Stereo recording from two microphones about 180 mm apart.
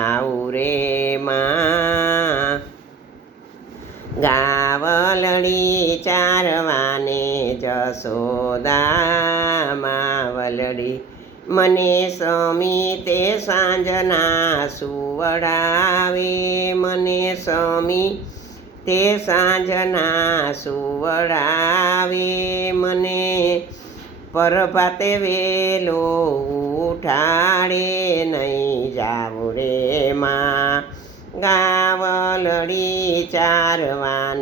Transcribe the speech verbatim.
આવું રે માં ગાવલડી ચારવાને જશોદા માવલડી મને સમીતે સાંજના સુવડાવે મને સમી તે સાંજના સુવડાવે મને પરભાતે વેલો ઉઠાડે નહીં જાવું રે માં ગાવલડી ચારવાને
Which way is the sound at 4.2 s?
15° left (ahead or behind).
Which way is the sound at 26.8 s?
15° left (ahead or behind).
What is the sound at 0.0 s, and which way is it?
Mantra, 15° left (ahead or behind).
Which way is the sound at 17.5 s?
15° left (ahead or behind).